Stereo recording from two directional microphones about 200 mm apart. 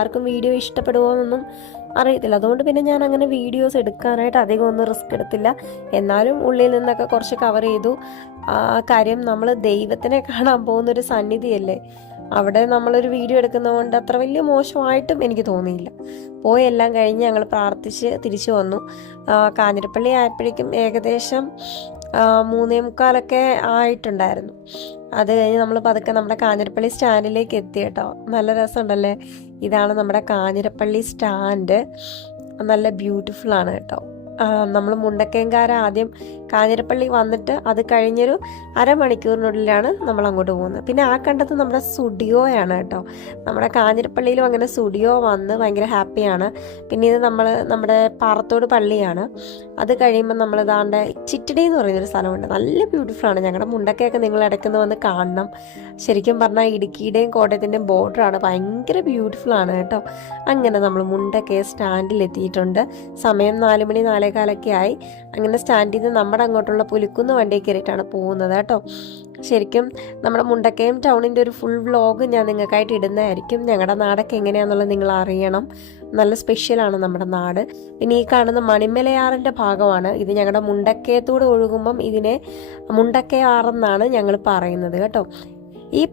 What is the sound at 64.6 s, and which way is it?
Speech, 35° left (ahead or behind).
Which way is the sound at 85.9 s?
40° left (ahead or behind).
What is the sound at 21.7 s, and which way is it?
A woman's voice, 35° left (ahead or behind).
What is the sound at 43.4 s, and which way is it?
Speech, 35° left (ahead or behind).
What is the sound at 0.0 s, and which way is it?
A woman's voice, 35° left (ahead or behind).